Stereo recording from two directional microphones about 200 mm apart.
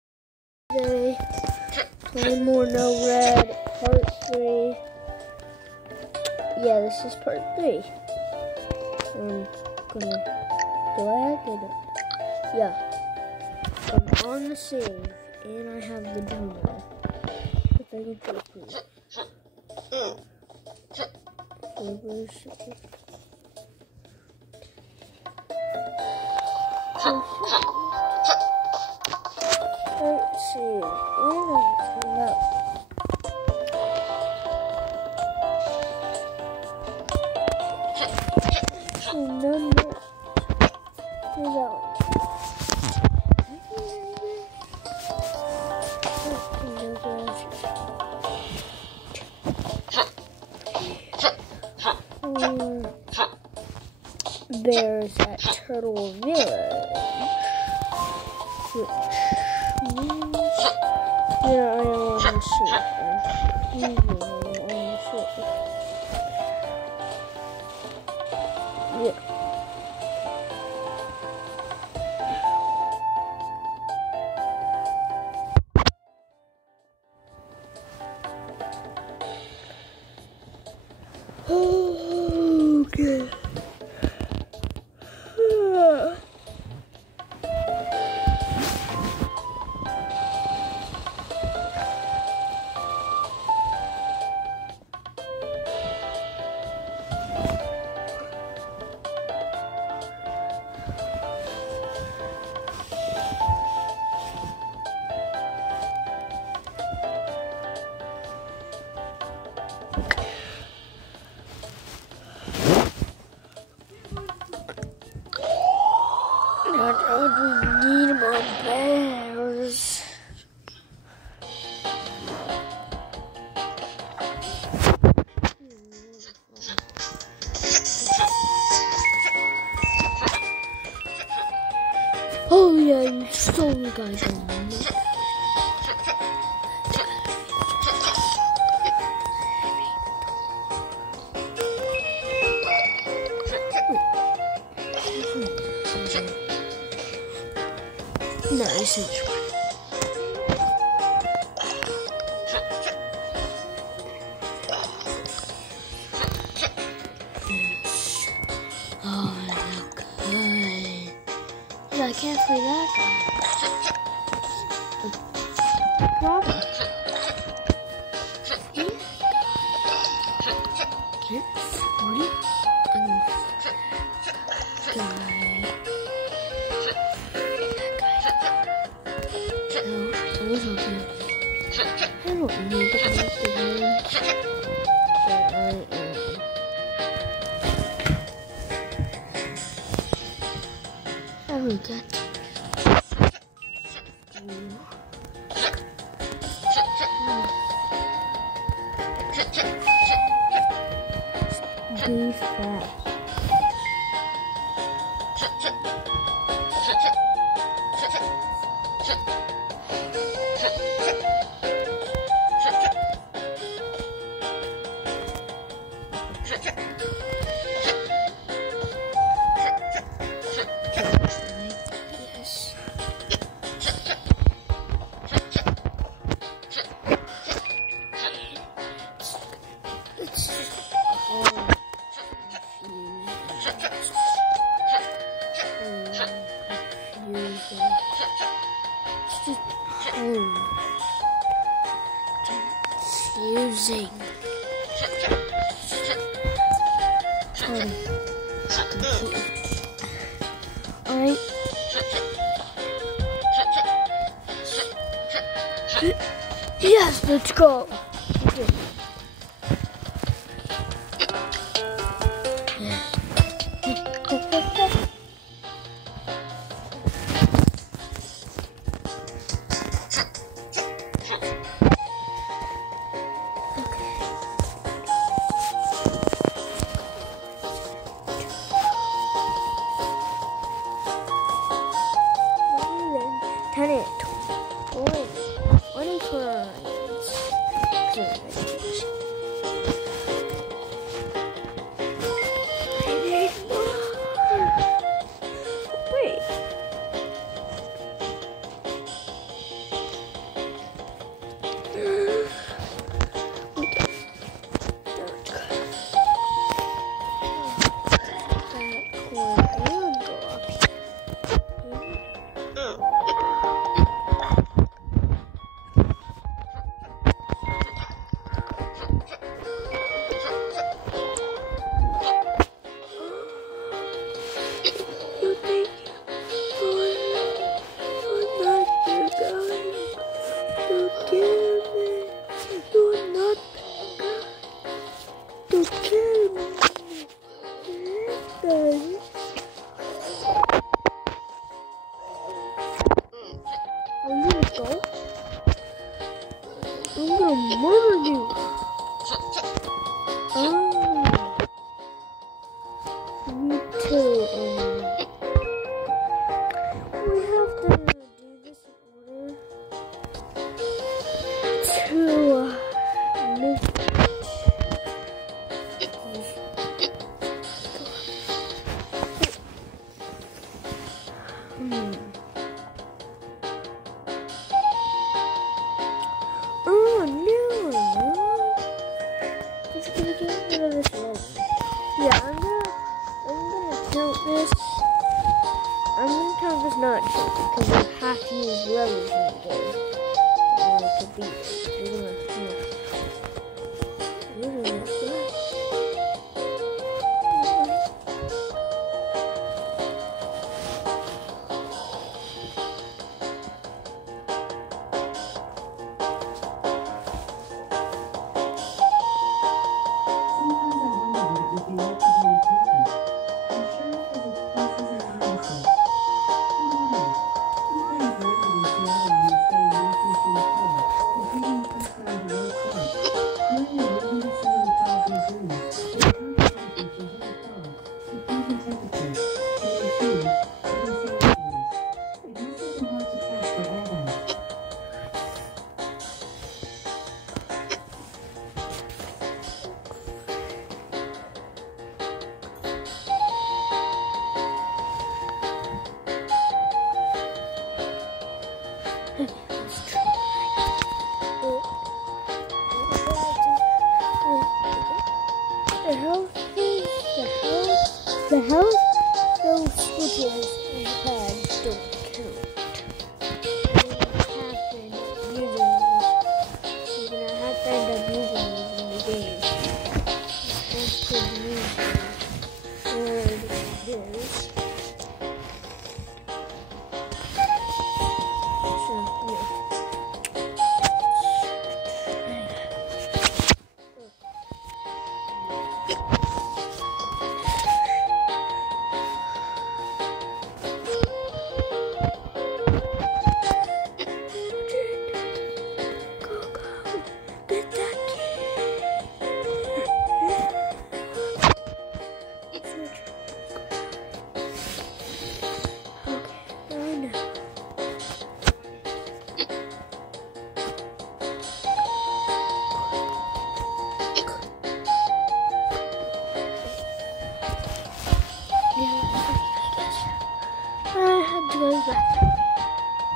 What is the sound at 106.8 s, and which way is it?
Music, 25° right (ahead or behind).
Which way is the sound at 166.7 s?
20° right (ahead or behind).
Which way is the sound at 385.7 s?
25° right (ahead or behind).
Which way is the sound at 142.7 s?
45° right (ahead or behind).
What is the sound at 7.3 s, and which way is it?
Speech, 5° left (ahead or behind).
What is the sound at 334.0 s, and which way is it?
Music, 20° right (ahead or behind).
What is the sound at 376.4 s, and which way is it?
Music, 20° right (ahead or behind).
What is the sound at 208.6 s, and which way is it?
Music, 50° right (ahead or behind).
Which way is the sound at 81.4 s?
30° right (ahead or behind).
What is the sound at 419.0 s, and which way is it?
Music, 20° right (ahead or behind).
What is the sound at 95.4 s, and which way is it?
Music, 25° right (ahead or behind).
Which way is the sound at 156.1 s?
50° right (ahead or behind).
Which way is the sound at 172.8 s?
45° right (ahead or behind).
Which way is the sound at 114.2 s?
20° right (ahead or behind).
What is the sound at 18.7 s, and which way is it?
Speech, 20° right (ahead or behind).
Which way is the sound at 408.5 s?
20° right (ahead or behind).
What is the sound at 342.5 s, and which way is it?
Music, 20° right (ahead or behind).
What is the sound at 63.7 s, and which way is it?
Music, 25° right (ahead or behind).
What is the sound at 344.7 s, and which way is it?
Music, 20° right (ahead or behind).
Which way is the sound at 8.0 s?
25° right (ahead or behind).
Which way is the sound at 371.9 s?
50° right (ahead or behind).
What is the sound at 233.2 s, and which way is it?
Music, 40° right (ahead or behind).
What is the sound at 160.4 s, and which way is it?
Music, 10° left (ahead or behind).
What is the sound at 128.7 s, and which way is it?
Music, 50° right (ahead or behind).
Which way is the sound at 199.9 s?
45° right (ahead or behind).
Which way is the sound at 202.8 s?
20° right (ahead or behind).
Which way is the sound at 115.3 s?
25° right (ahead or behind).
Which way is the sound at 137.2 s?
35° right (ahead or behind).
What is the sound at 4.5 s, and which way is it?
Speech, 35° right (ahead or behind).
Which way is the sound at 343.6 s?
45° right (ahead or behind).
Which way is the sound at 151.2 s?
45° right (ahead or behind).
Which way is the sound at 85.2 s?
5° left (ahead or behind).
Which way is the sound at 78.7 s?
25° right (ahead or behind).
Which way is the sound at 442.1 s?
25° right (ahead or behind).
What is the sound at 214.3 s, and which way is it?
Music, 40° right (ahead or behind).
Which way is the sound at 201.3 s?
20° right (ahead or behind).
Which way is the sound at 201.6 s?
45° right (ahead or behind).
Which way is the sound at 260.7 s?
45° right (ahead or behind).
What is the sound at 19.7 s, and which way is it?
Music, 20° right (ahead or behind).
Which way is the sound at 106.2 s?
45° right (ahead or behind).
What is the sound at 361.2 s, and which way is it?
Music, 50° right (ahead or behind).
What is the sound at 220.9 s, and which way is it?
Music, 45° right (ahead or behind).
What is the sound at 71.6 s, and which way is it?
Music, 20° right (ahead or behind).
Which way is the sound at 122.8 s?
50° right (ahead or behind).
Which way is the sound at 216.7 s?
25° right (ahead or behind).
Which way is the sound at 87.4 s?
20° right (ahead or behind).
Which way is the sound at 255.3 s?
20° right (ahead or behind).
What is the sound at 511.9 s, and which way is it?
Music, 25° right (ahead or behind).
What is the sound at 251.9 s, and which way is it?
Music, 40° right (ahead or behind).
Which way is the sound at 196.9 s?
45° right (ahead or behind).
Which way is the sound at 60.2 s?
15° right (ahead or behind).